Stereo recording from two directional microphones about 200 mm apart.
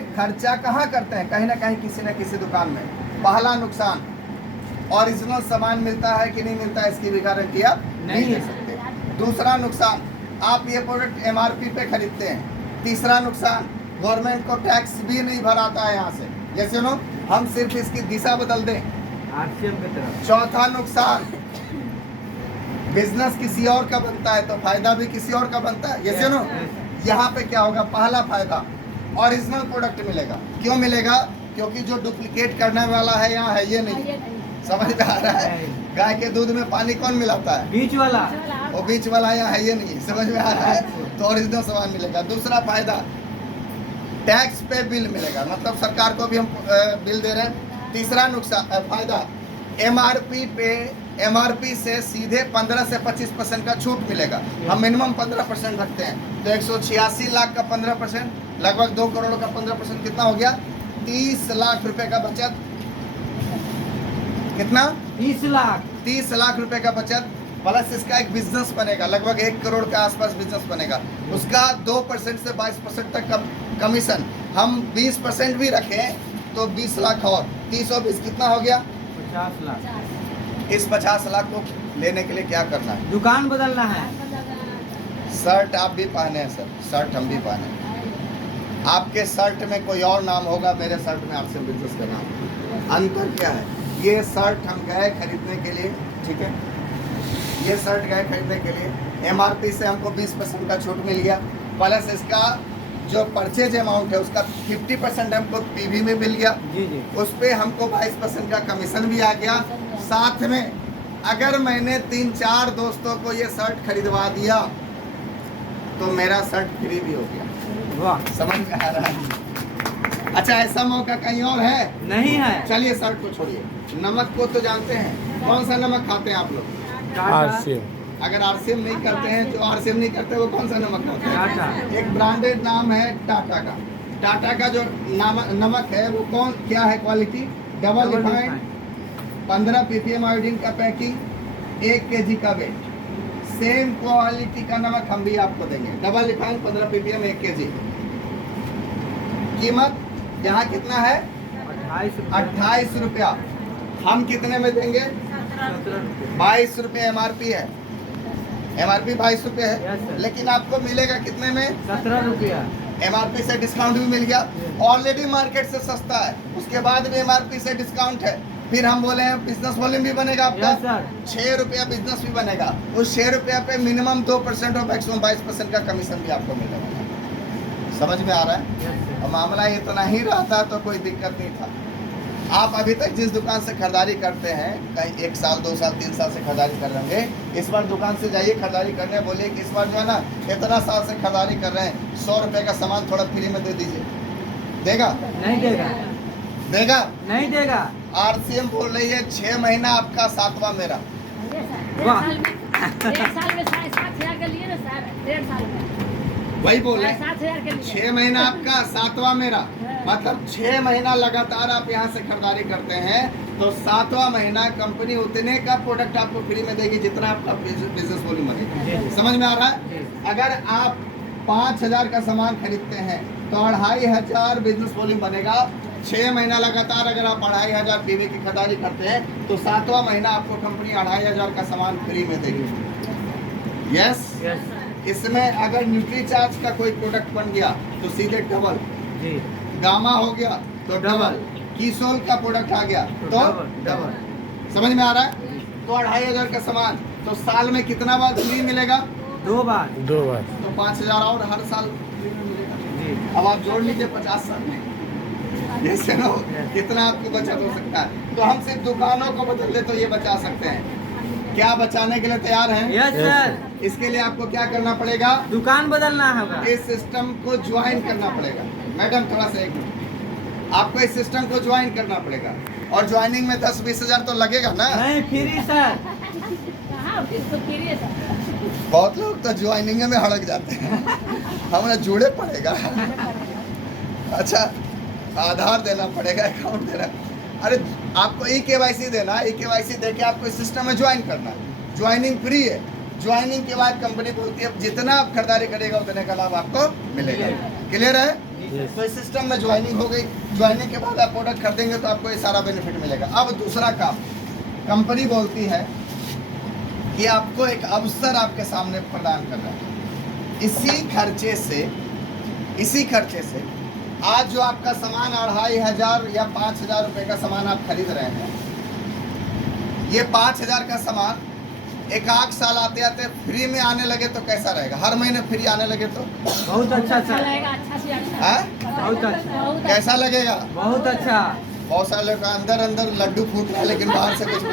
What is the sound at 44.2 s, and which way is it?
Speech, 15° left (ahead or behind).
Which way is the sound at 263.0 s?
20° left (ahead or behind).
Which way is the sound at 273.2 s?
15° left (ahead or behind).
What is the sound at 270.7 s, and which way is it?
A man's voice, 30° left (ahead or behind).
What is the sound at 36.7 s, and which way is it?
Speech, 20° left (ahead or behind).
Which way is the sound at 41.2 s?
15° left (ahead or behind).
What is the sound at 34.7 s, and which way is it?
Speech, 15° left (ahead or behind).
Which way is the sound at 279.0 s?
20° left (ahead or behind).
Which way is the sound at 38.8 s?
15° left (ahead or behind).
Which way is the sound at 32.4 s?
15° left (ahead or behind).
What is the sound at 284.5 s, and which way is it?
Speech, 15° left (ahead or behind).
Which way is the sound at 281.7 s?
15° left (ahead or behind).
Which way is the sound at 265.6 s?
20° left (ahead or behind).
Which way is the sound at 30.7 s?
15° left (ahead or behind).